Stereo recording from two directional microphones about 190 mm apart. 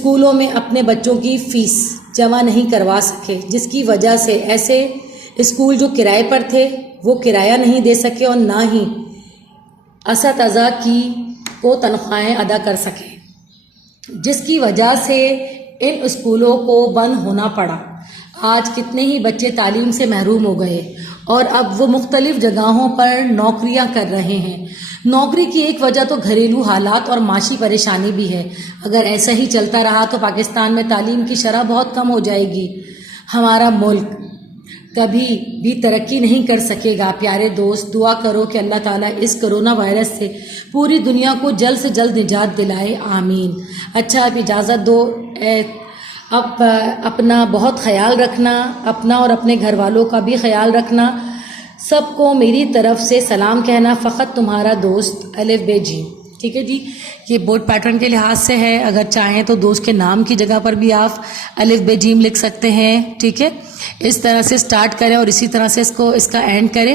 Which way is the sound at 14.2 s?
20° right (ahead or behind).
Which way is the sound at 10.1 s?
20° right (ahead or behind).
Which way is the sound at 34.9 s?
20° right (ahead or behind).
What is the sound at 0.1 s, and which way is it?
A woman's voice, 25° right (ahead or behind).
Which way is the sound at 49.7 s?
30° right (ahead or behind).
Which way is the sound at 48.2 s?
30° right (ahead or behind).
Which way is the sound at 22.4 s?
20° right (ahead or behind).